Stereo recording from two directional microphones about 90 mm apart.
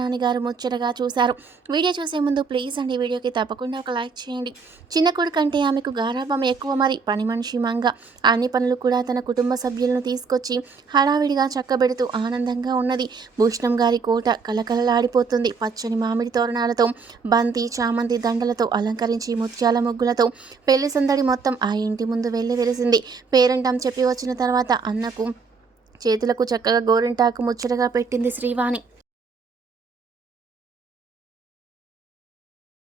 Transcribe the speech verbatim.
నాన్నగారు ముచ్చటగా చూశారు. వీడియో చూసే ముందు ప్లీజ్ అండి వీడియోకి తప్పకుండా ఒక లైక్ చేయండి. చిన్న కొడుకు అంటే ఆమెకు గారాబం ఎక్కువ, మరి పని మనిషి మంగ అన్ని పనులు కూడా తన కుటుంబ సభ్యులను తీసుకొచ్చి హడావిడిగా చక్కబెడుతూ ఆనందంగా ఉన్నది. భూషణం గారి కోట కలకలలాడిపోతుంది. పచ్చని మామిడి తోరణాలతో, బంతి చామంతి దండలతో అలంకరించి ముత్యాల ముగ్గులతో పెళ్లి సందడి మొత్తం ఆ ఇంటి ముందు వెళ్ళి వెలిసింది. పేరంటం చెప్పి వచ్చిన తర్వాత అన్నకు చేతులకు చక్కగా గోరింటాకు ముచ్చటగా పెట్టింది శ్రీవాణి.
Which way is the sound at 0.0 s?
55° right (ahead or behind).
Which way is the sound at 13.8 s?
50° right (ahead or behind).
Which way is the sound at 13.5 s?
40° right (ahead or behind).